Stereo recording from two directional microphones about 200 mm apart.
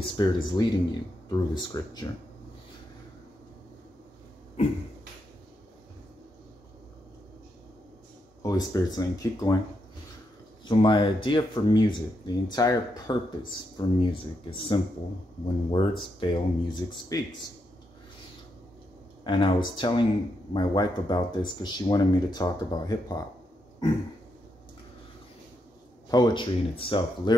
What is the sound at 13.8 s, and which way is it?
Speech, 25° left (ahead or behind).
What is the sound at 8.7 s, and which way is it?
Speech, 15° left (ahead or behind).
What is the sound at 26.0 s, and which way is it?
Speech, 20° left (ahead or behind).